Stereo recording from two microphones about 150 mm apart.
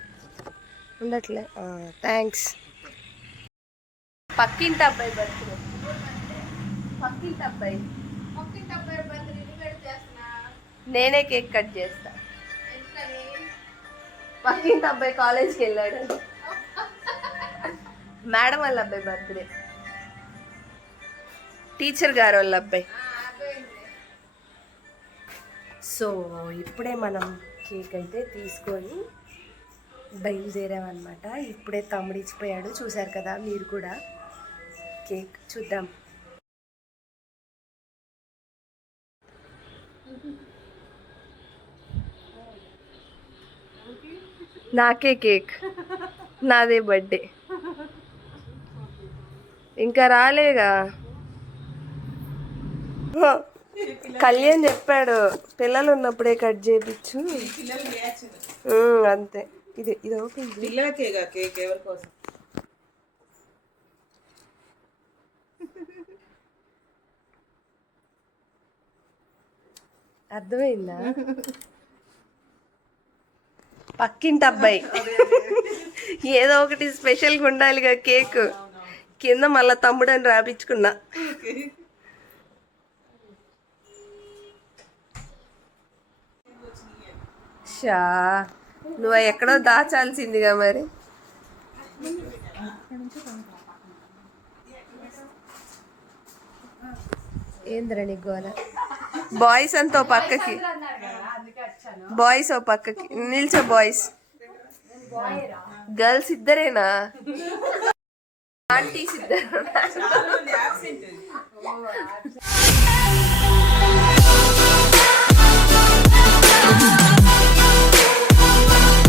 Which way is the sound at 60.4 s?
50° right (ahead or behind).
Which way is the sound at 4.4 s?
5° left (ahead or behind).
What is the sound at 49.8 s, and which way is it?
Speech, 15° right (ahead or behind).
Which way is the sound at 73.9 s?
5° left (ahead or behind).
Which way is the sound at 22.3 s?
30° right (ahead or behind).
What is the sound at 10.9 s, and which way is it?
A woman's voice, 10° left (ahead or behind).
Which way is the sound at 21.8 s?
10° right (ahead or behind).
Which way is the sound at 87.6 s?
Centre (ahead or behind).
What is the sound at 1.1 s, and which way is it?
Speech, 10° right (ahead or behind).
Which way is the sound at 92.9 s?
80° left.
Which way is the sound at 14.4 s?
5° left (ahead or behind).